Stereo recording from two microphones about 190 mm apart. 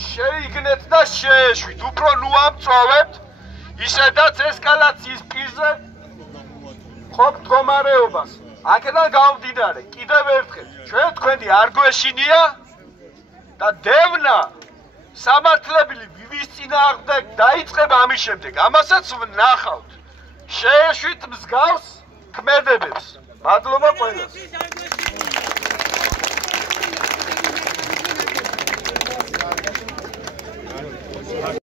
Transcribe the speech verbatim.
შეიგნეთ და შეეშვით, უფრო ნუ ამწოვებთ, ისედაც ესკალაციის პირზე ყოფ მდგომარეობას. აქედან გამომდინარე, კიდევ ერთხელ, ჩვენ თქვენი არ გვეშინია და დევნა სამართლებელი ვის წინააღმდეგ დაიწყება ამის შემდეგ. ამასაც ვნახავთ. შეეშვით მსგავს ქმედებებს. მადლობა ყველას.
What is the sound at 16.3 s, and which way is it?
A man's voice, 5° left (ahead or behind).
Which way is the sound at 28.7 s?
60° left (ahead or behind).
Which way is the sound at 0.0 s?
5° left (ahead or behind).